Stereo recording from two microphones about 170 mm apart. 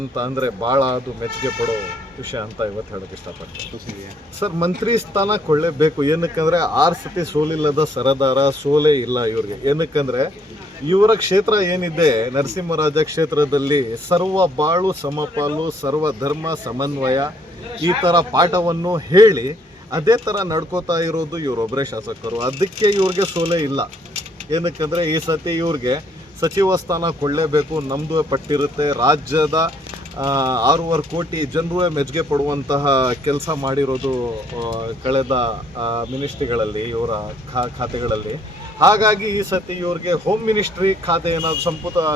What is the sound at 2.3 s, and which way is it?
A man's voice, 25° right (ahead or behind).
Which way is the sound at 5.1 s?
20° right (ahead or behind).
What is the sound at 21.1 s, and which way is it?
Speech, 20° right (ahead or behind).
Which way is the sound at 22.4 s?
30° right (ahead or behind).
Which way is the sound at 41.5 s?
25° right (ahead or behind).